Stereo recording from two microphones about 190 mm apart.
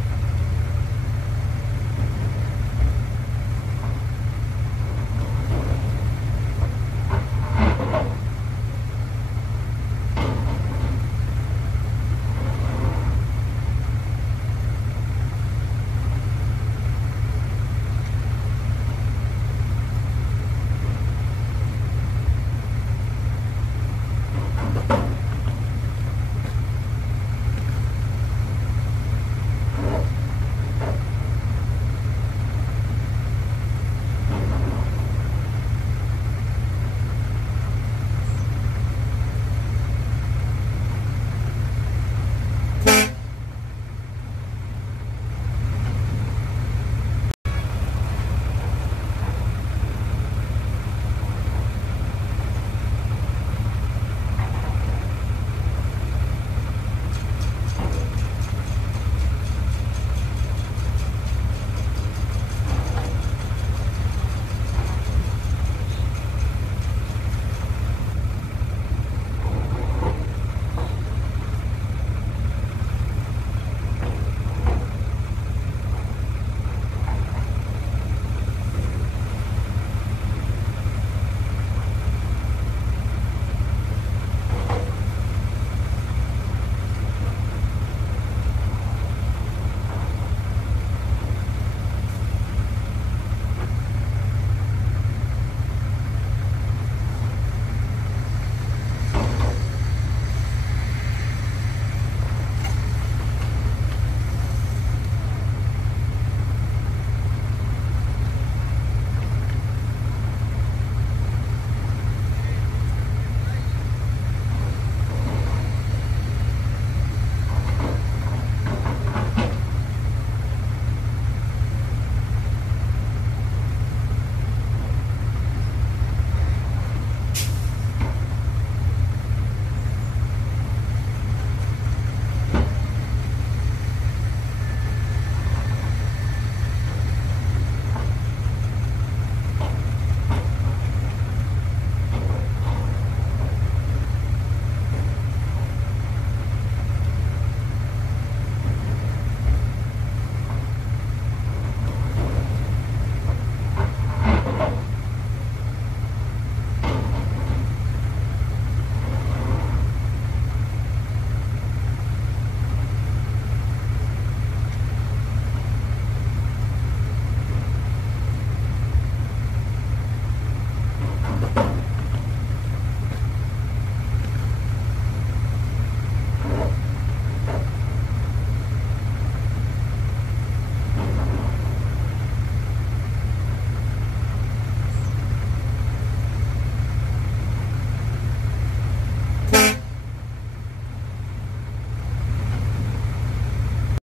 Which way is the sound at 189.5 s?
45° left (ahead or behind).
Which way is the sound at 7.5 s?
Centre (ahead or behind).